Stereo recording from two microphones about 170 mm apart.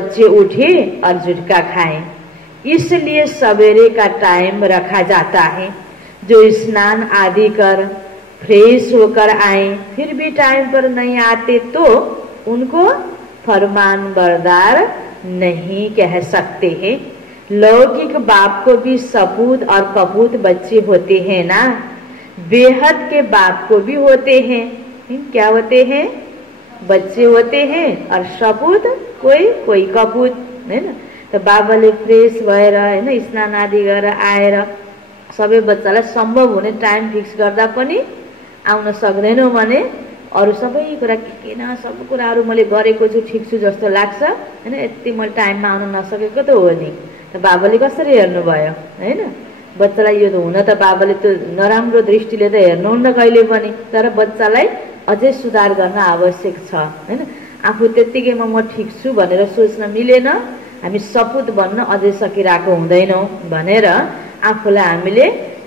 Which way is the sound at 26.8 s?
55° right (ahead or behind).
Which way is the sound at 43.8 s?
55° right (ahead or behind).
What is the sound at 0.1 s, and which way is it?
A woman's voice, 55° right (ahead or behind).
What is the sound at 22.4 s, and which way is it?
A woman's voice, 55° right (ahead or behind).